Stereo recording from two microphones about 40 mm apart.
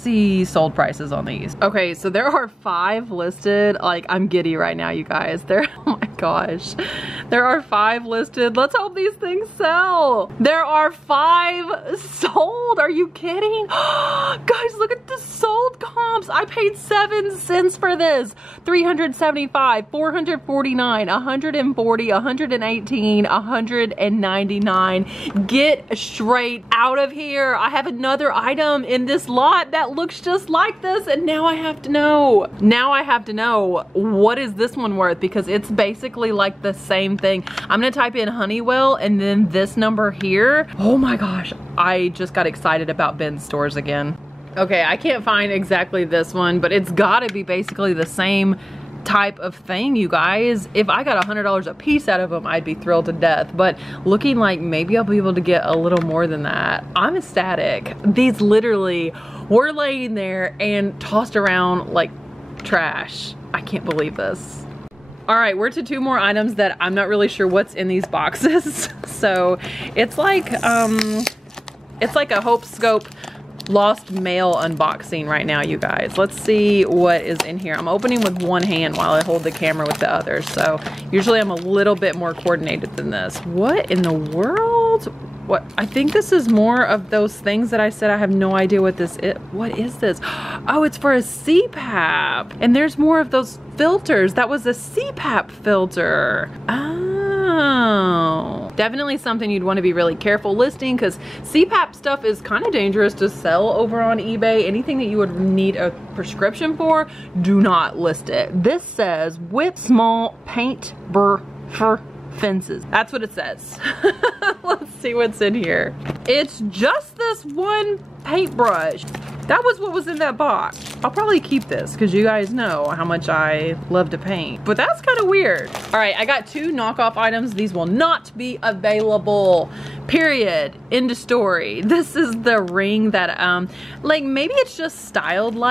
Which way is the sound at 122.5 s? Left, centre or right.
Centre.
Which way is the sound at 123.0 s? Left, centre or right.
Centre.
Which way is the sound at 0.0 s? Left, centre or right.
Centre.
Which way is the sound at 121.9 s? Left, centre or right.
Centre.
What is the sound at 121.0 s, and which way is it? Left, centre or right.
Speech, centre.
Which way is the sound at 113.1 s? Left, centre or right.
Centre.